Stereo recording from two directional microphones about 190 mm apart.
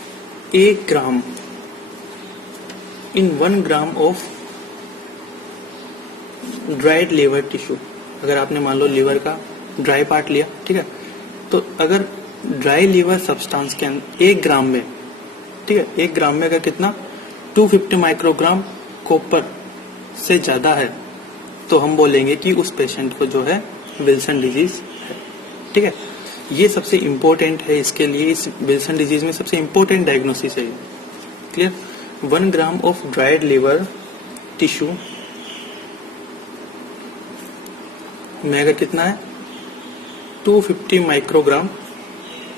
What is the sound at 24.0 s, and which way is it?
Speech, 45° left (ahead or behind).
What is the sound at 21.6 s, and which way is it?
Speech, 50° left (ahead or behind).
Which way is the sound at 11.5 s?
55° left (ahead or behind).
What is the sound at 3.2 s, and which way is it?
A man's voice, 60° left (ahead or behind).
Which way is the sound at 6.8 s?
55° left (ahead or behind).